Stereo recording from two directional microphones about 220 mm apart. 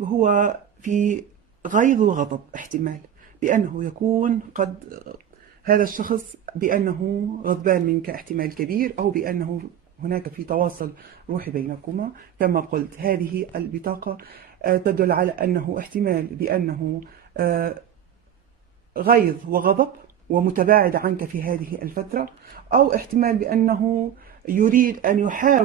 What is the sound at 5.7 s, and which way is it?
Speech, 40° right (ahead or behind).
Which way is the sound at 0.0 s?
35° right (ahead or behind).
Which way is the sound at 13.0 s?
40° right (ahead or behind).